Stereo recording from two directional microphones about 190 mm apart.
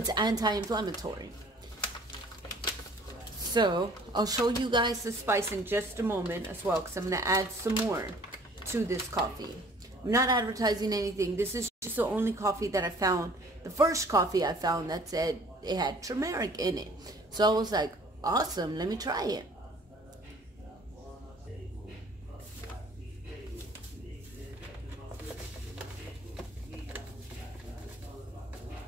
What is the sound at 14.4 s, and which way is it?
Speech, 20° right (ahead or behind).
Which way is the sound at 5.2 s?
10° right (ahead or behind).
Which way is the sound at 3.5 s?
25° right (ahead or behind).